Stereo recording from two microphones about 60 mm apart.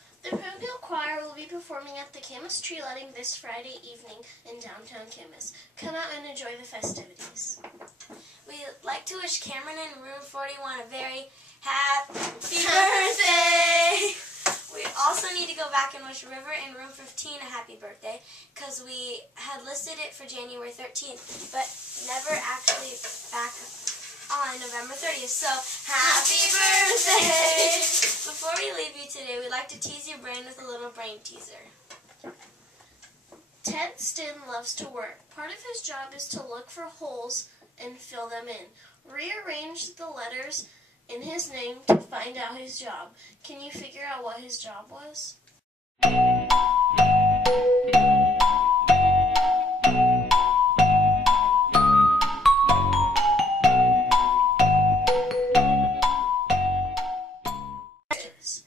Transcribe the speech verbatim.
The parochial choir will be performing at the Camas Tree Lighting this Friday evening in downtown Camas. Come out and enjoy the festivities. We'd like to wish Cameron in room forty-one a very happy birthday! We also need to go back and wish River in room fifteen a happy birthday, because we had listed it for January thirteenth, but never actually back on November thirtieth. So, happy birthday! Before we leave you today, we'd like to tease your brain with a little brain teaser. Ted Stinn loves to work. Part of his job is to look for holes and fill them in. Rearrange the letters in his name to find out his job. Can you figure out what his job was?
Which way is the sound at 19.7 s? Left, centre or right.
Centre.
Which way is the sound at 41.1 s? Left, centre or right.
Right.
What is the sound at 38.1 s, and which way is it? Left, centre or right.
Speech, right.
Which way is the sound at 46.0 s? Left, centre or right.
Centre.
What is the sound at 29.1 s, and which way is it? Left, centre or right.
Speech, centre.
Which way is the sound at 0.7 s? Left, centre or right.
Right.